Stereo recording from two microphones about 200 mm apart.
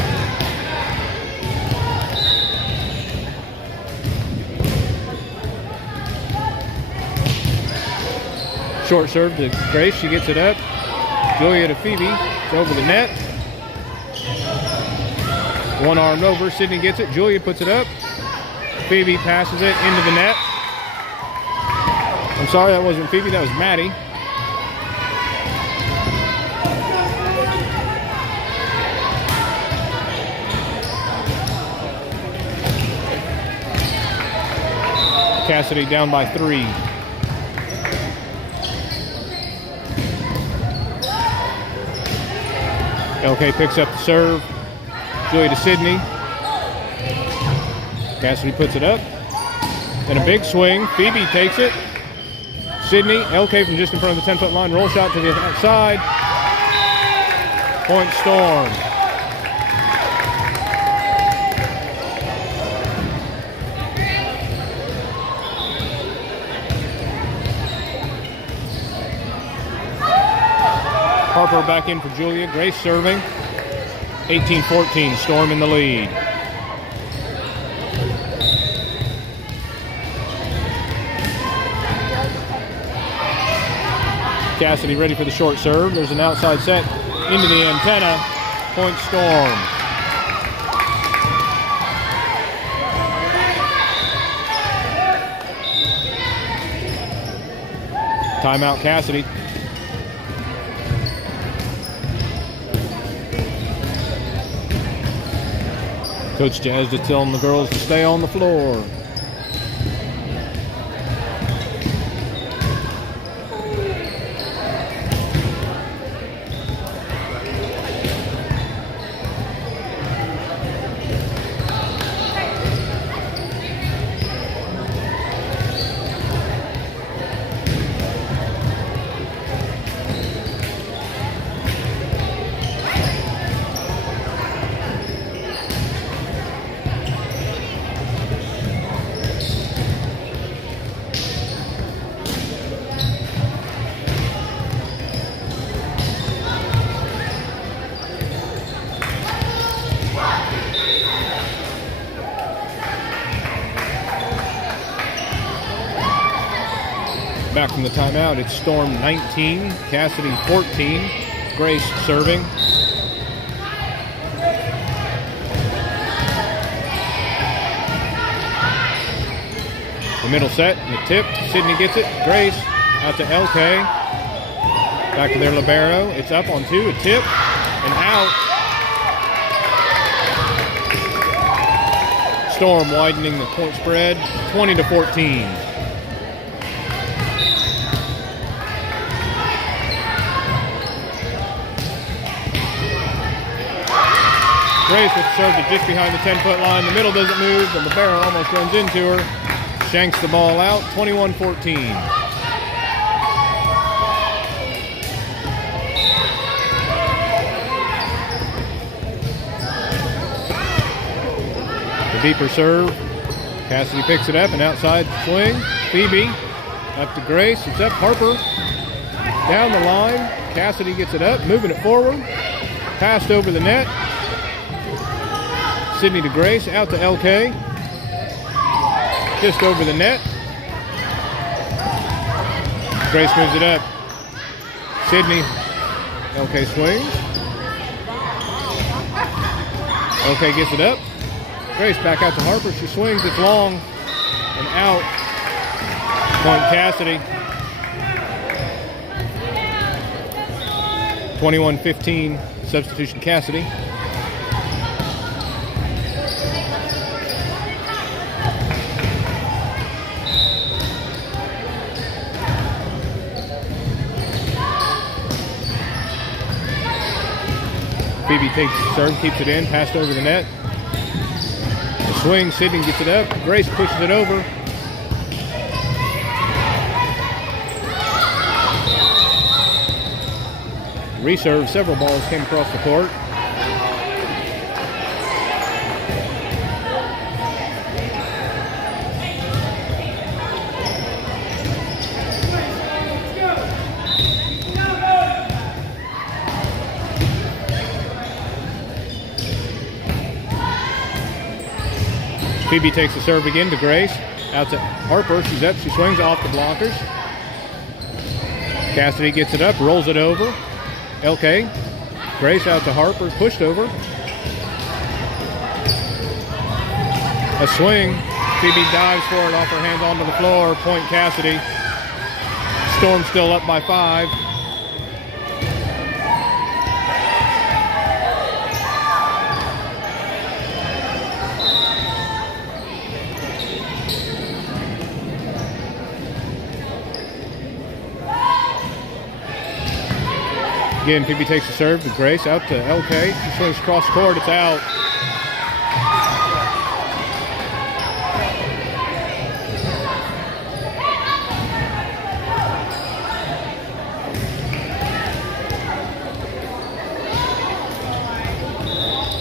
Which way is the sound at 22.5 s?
30° left (ahead or behind).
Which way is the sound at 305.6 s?
45° left (ahead or behind).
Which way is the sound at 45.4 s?
40° left (ahead or behind).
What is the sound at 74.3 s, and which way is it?
Speech, 30° left (ahead or behind).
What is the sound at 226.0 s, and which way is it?
Speech, 45° left (ahead or behind).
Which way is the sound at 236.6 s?
50° left (ahead or behind).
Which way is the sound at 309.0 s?
45° left (ahead or behind).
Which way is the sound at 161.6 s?
40° left (ahead or behind).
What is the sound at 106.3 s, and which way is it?
Speech, 35° left (ahead or behind).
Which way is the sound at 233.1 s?
45° left (ahead or behind).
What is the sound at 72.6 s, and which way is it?
Speech, 40° left (ahead or behind).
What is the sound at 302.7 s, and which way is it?
Speech, 40° left (ahead or behind).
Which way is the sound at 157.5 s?
40° left (ahead or behind).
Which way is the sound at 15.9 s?
55° left (ahead or behind).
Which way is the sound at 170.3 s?
45° left (ahead or behind).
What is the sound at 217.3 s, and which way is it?
Speech, 50° left (ahead or behind).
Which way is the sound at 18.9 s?
60° left (ahead or behind).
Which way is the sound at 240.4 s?
45° left (ahead or behind).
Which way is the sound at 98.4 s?
35° left (ahead or behind).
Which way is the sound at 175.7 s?
40° left (ahead or behind).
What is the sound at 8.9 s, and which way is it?
Speech, 50° left (ahead or behind).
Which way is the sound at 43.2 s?
40° left (ahead or behind).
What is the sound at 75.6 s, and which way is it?
Speech, 40° left (ahead or behind).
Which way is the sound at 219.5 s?
45° left (ahead or behind).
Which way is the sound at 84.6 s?
30° left (ahead or behind).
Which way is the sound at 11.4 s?
55° left (ahead or behind).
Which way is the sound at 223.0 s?
45° left (ahead or behind).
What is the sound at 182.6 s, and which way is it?
Speech, 40° left (ahead or behind).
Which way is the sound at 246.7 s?
40° left (ahead or behind).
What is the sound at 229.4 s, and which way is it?
Speech, 50° left (ahead or behind).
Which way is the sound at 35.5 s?
35° left (ahead or behind).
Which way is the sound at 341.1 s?
45° left (ahead or behind).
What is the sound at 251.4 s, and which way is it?
Speech, 40° left (ahead or behind).